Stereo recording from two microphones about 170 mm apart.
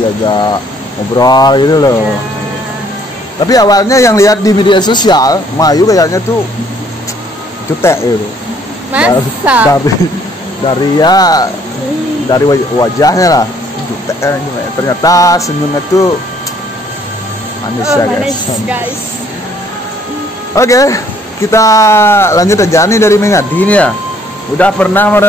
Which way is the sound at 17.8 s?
Centre (ahead or behind).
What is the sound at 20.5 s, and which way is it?
Speech, 20° left (ahead or behind).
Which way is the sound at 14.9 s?
20° left (ahead or behind).